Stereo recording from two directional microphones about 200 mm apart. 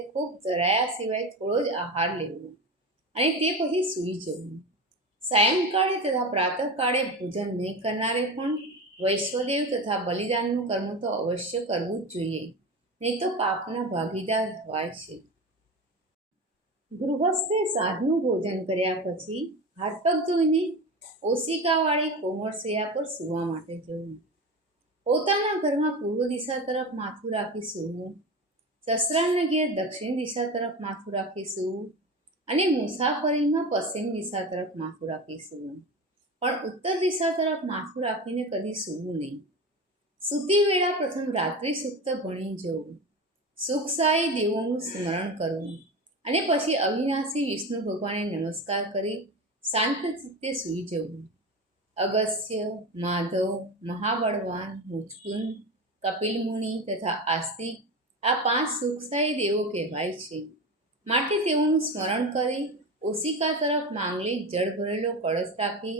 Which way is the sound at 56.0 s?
30° right (ahead or behind).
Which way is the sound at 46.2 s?
30° right (ahead or behind).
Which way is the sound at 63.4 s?
30° right (ahead or behind).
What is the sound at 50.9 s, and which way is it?
A woman's voice, 30° right (ahead or behind).